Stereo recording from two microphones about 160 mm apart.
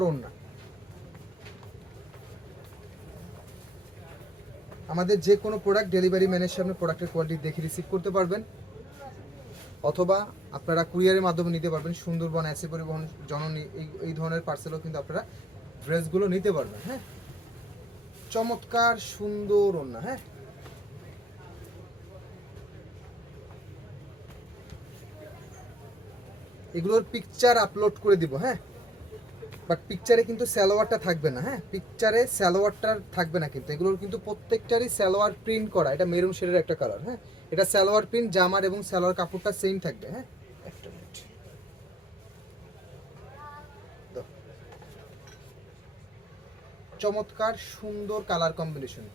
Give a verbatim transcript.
ওড়না। আমাদের যে কোনো প্রোডাক্ট ডেলিভারি ম্যানের সামনে প্রোডাক্টের কোয়ালিটি দেখে রিসিভ করতে পারবেন, অথবা আপনারা কুরিয়ারের মাধ্যমে নিতে পারবেন। সুন্দরবন, এসি পরিবহন, জননী, এই এই ধরনের পার্সেলও কিন্তু আপনারা ড্রেসগুলো নিতে পারবেন। হ্যাঁ, চমৎকার সুন্দর ওড়না। হ্যাঁ, এগুলোর পিকচার আপলোড করে দিব। হ্যাঁ, বাট পিকচারে কিন্তু সালোয়ারটা থাকবে না। হ্যাঁ, পিকচারে সালোয়ারটা থাকবে না, কিন্তু এগুলোর কিন্তু প্রত্যেকটারই সালোয়ার প্রিন্ট করা। এটা মেরুন শেডের একটা কালার। হ্যাঁ, এটা সালোয়ার প্রিন্ট, জামার এবং সালোয়ার কাপড়টা সেম থাকবে। হ্যাঁ, একটা মিনিট, চমৎকার সুন্দর কালার কম্বিনেশন।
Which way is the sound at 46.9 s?
25° right (ahead or behind).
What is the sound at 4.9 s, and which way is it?
A man's voice, 20° right (ahead or behind).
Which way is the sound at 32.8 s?
25° right (ahead or behind).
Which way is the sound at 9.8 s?
30° right (ahead or behind).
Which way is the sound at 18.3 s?
30° right (ahead or behind).